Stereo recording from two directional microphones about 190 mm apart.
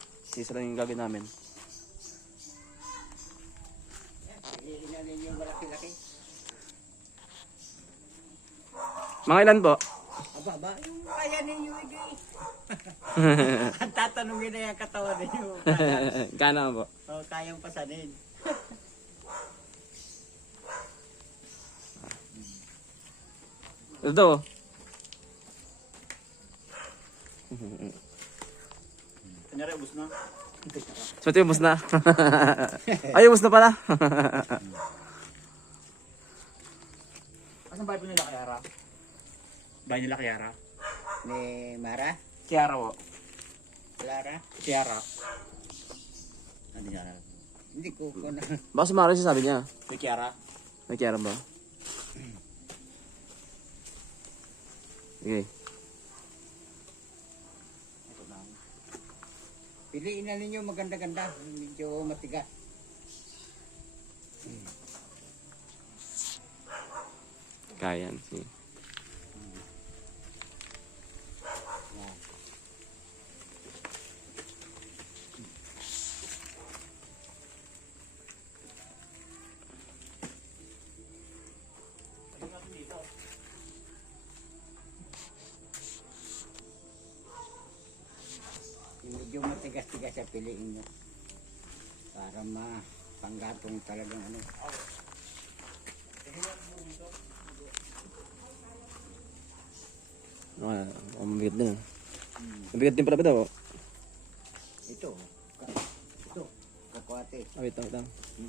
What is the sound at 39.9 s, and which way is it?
Speech, 65° left (ahead or behind).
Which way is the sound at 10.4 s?
60° right (ahead or behind).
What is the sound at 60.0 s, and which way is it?
Speech, 55° right (ahead or behind).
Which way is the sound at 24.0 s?
25° left (ahead or behind).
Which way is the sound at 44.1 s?
55° right (ahead or behind).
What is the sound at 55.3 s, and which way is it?
Speech, 15° right (ahead or behind).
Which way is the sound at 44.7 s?
35° right (ahead or behind).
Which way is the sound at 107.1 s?
55° right (ahead or behind).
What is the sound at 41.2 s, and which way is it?
Mantra, 60° right (ahead or behind).